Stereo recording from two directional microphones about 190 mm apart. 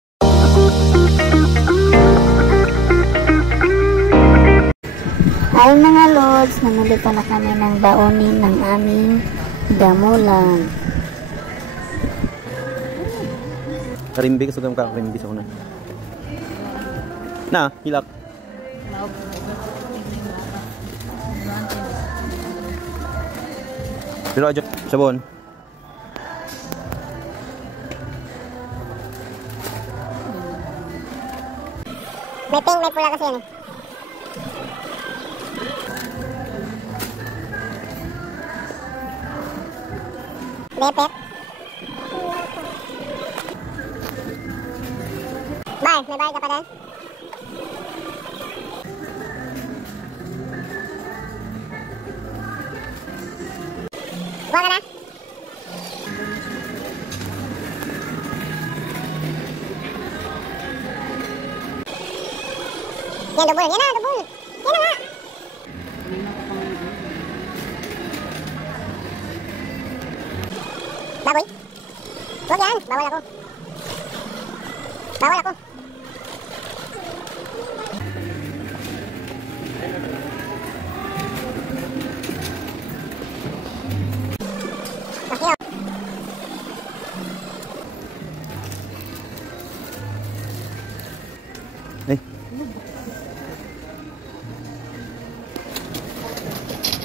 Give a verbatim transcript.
Ay mga lods, namili pala kami ng baonin ng aming damulan. Karimbi, gusto ko karimbi sa una. Na, hilak. Pero aja, sabon. May pink, may pula kasi yan. Lepet. Bar, may bar ka pa dahil? Buka ka na? Yan, double. Yan na, double. Yan na nga. Baboy. Huwag yan. Bawal ako. Bawal ako. Okay. Eh.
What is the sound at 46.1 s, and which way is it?
Speech, 15° left (ahead or behind).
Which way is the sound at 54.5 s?
5° left (ahead or behind).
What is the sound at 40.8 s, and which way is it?
Speech, 5° left (ahead or behind).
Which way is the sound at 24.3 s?
5° right (ahead or behind).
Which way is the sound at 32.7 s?
5° left (ahead or behind).